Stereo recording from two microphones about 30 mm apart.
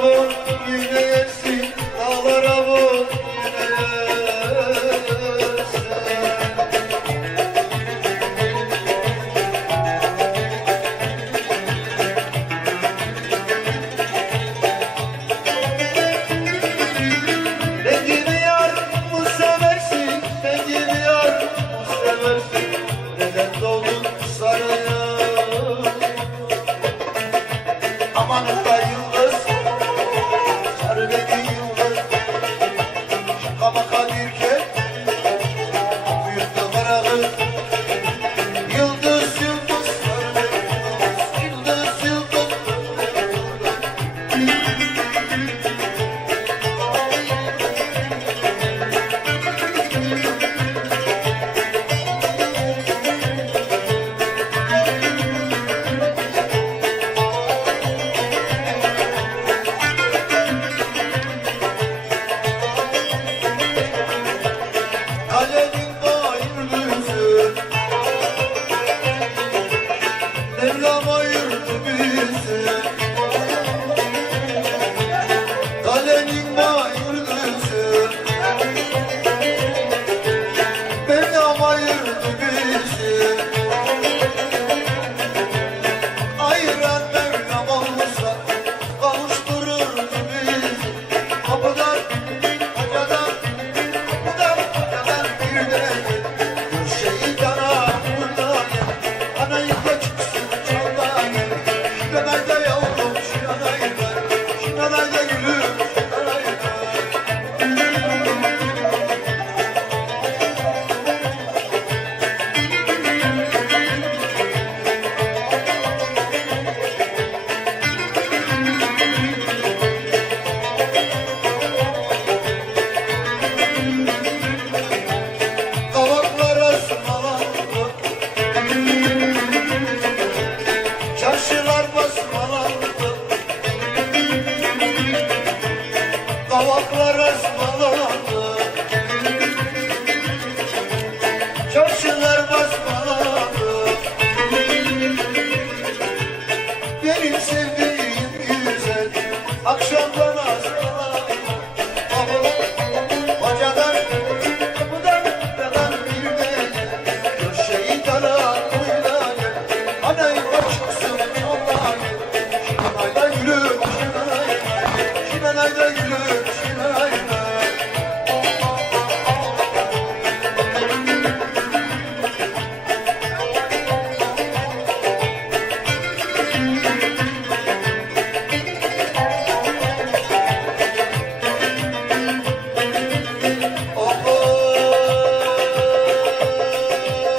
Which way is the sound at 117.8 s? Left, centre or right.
Left.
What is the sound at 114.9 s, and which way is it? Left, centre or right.
Music, centre.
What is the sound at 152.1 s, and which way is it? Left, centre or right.
Music, left.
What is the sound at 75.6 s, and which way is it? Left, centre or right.
Music, left.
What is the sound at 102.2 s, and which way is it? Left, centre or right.
Music, centre.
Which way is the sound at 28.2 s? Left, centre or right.
Left.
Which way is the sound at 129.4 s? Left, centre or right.
Left.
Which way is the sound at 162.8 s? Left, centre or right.
Left.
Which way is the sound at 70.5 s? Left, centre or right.
Centre.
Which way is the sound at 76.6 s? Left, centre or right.
Centre.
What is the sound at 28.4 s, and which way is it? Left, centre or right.
Music, centre.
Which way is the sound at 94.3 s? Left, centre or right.
Centre.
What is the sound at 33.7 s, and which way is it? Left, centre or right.
Music, centre.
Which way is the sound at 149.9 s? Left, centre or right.
Left.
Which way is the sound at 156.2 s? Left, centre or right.
Left.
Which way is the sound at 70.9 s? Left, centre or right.
Left.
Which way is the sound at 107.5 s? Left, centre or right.
Left.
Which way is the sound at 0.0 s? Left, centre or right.
Left.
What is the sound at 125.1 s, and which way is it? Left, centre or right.
Music, centre.